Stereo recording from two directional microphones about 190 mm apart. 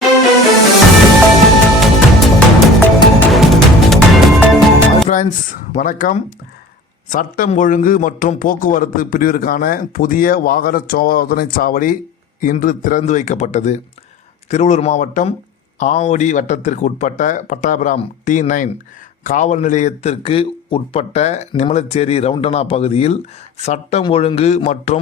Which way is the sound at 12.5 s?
45° left (ahead or behind).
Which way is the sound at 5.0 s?
40° left (ahead or behind).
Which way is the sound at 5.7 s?
45° left (ahead or behind).